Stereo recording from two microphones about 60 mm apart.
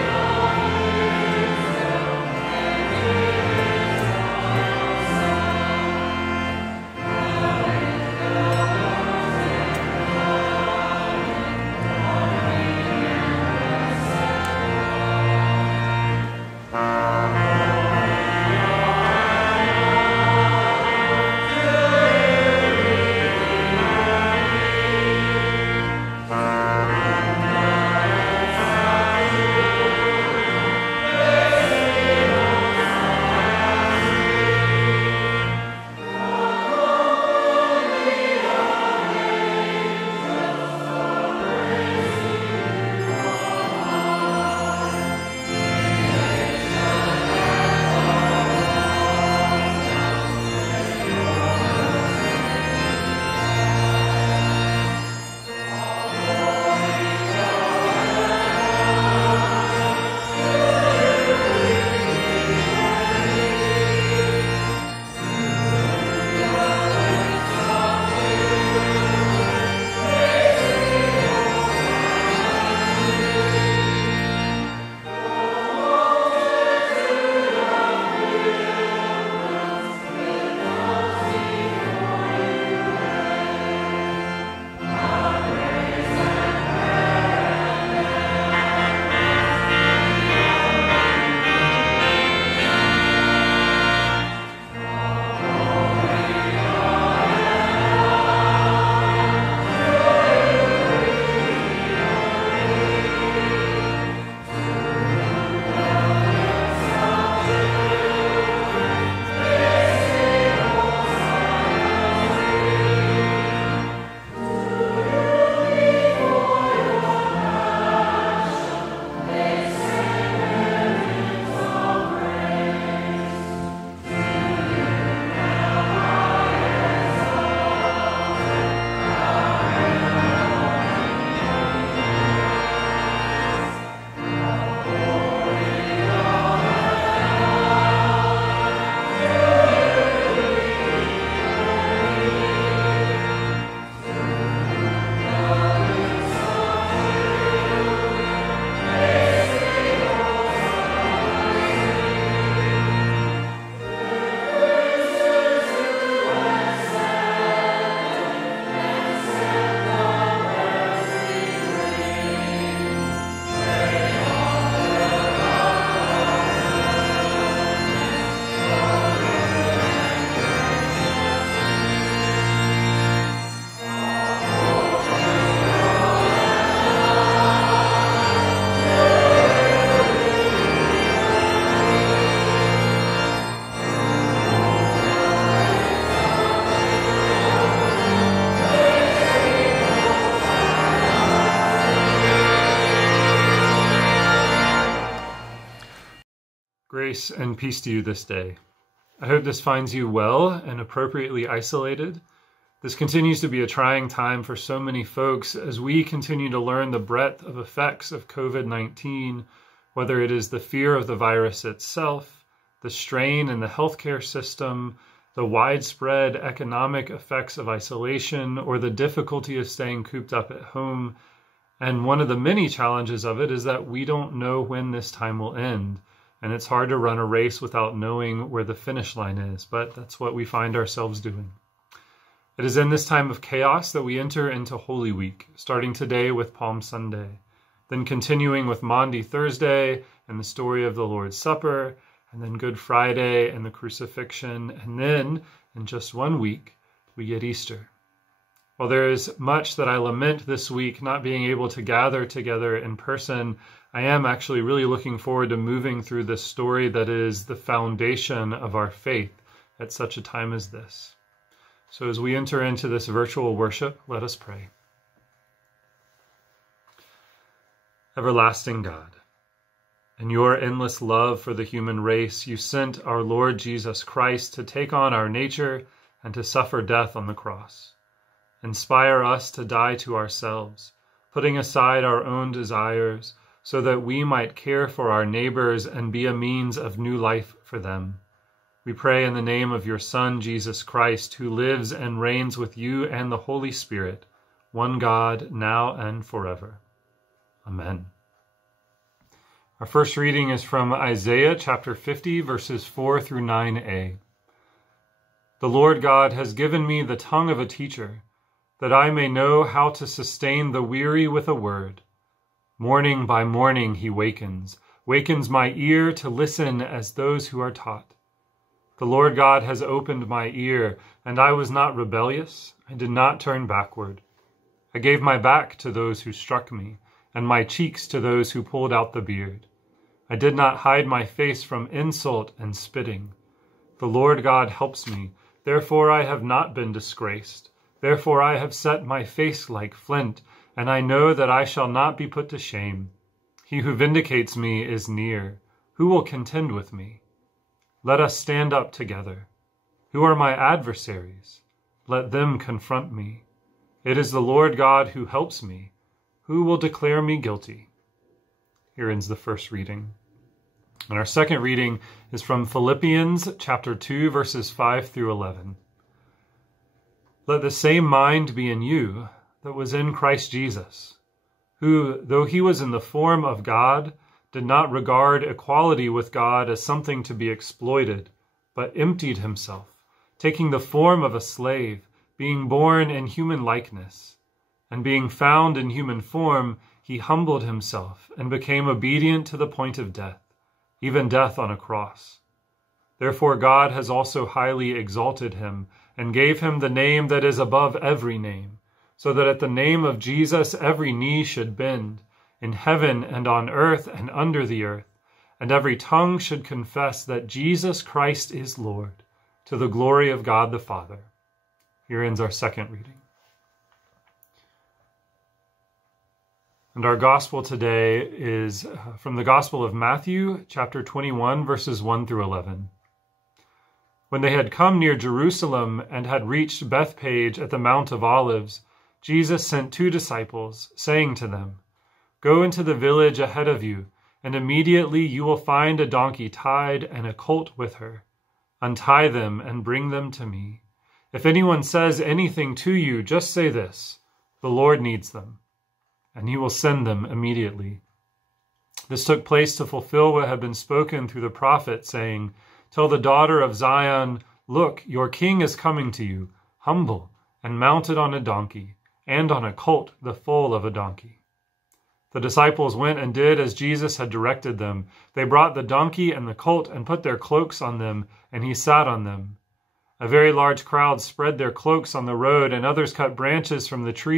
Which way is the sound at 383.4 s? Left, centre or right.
Centre.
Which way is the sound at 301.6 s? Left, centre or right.
Centre.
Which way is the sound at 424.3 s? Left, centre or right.
Centre.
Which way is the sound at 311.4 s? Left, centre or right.
Centre.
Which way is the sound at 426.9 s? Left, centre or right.
Centre.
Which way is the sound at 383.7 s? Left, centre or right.
Centre.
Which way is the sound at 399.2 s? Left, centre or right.
Right.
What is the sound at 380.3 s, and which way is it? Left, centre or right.
Speech, centre.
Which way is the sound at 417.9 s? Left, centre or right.
Centre.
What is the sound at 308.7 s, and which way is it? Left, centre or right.
A man's voice, centre.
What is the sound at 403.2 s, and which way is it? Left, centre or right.
Speech, centre.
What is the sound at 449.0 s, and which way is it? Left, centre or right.
Speech, centre.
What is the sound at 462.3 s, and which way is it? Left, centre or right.
Speech, centre.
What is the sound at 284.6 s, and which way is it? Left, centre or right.
Speech, centre.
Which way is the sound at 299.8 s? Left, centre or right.
Centre.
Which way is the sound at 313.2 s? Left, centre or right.
Centre.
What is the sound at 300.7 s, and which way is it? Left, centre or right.
Speech, centre.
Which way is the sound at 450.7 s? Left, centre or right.
Centre.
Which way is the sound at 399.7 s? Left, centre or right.
Centre.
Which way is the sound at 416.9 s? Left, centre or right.
Right.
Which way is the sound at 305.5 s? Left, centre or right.
Centre.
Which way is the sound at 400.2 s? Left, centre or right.
Right.